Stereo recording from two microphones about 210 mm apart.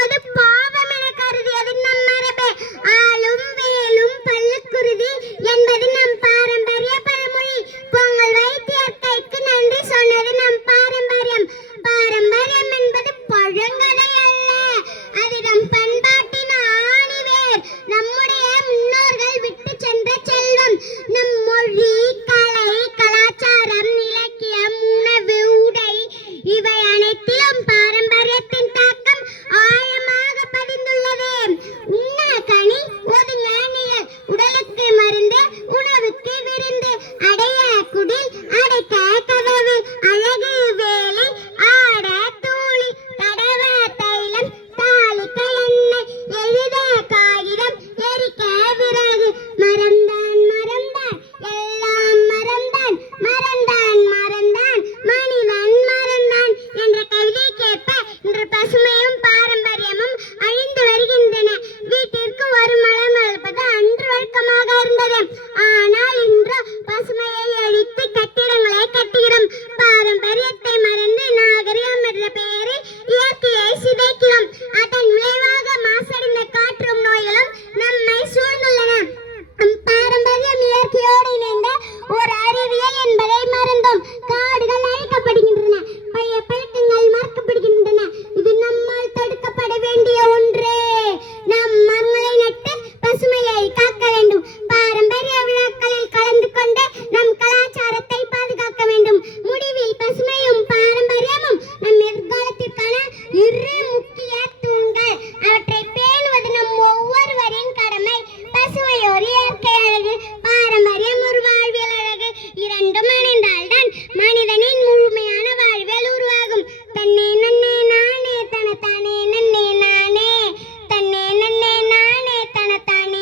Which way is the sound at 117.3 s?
45° left (ahead or behind).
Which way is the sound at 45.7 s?
5° right (ahead or behind).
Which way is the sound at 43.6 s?
35° left (ahead or behind).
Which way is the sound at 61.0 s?
90° left.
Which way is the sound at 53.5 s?
25° left (ahead or behind).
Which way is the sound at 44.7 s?
10° left (ahead or behind).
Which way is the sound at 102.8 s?
40° left (ahead or behind).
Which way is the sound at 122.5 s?
40° left (ahead or behind).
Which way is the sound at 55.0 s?
50° left (ahead or behind).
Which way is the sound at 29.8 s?
55° left (ahead or behind).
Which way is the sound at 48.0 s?
45° right (ahead or behind).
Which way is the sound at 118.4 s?
35° left (ahead or behind).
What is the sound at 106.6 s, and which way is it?
Cat, 45° left (ahead or behind).